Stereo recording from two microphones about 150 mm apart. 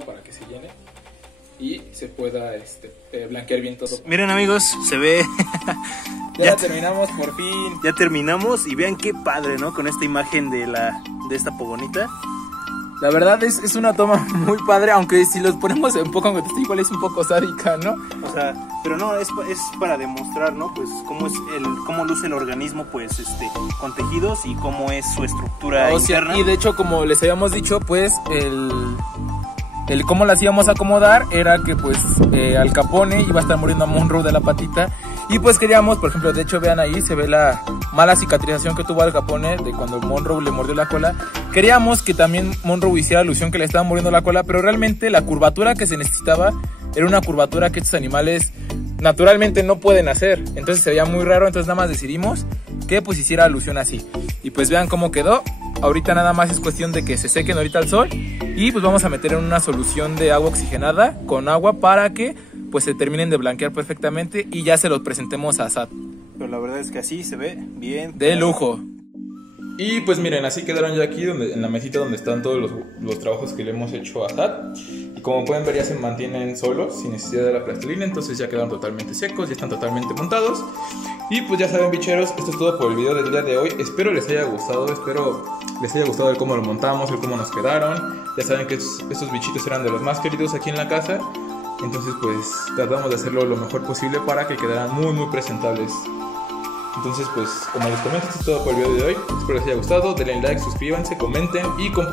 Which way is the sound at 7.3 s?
75° left (ahead or behind).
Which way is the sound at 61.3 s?
Centre (ahead or behind).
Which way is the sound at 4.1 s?
5° left (ahead or behind).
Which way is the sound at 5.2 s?
20° left (ahead or behind).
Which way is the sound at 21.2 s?
5° right (ahead or behind).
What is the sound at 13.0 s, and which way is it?
Speech, 20° left (ahead or behind).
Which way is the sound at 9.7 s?
30° left (ahead or behind).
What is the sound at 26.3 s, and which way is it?
Speech, 5° left (ahead or behind).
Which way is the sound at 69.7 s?
5° left (ahead or behind).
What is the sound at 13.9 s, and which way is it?
Speech, 5° left (ahead or behind).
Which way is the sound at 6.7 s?
50° left (ahead or behind).